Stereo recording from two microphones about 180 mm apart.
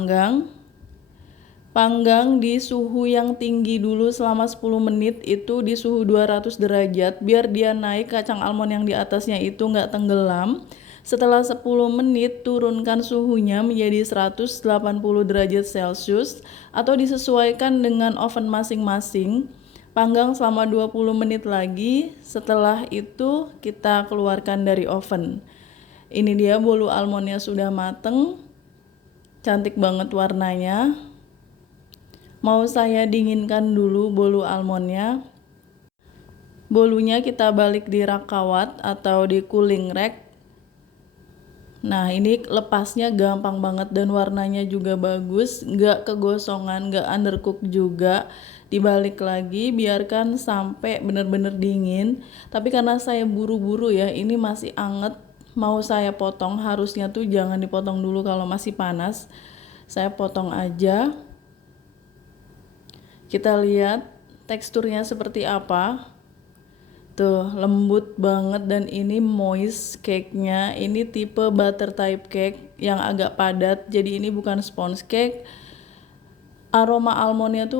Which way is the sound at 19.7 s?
40° left (ahead or behind).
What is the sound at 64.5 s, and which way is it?
Mantra, 35° left (ahead or behind).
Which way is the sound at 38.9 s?
40° left (ahead or behind).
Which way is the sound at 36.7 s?
40° left (ahead or behind).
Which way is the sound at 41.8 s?
40° left (ahead or behind).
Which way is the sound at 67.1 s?
35° left (ahead or behind).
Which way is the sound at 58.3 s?
40° left (ahead or behind).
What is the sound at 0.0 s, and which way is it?
Speech, 40° left (ahead or behind).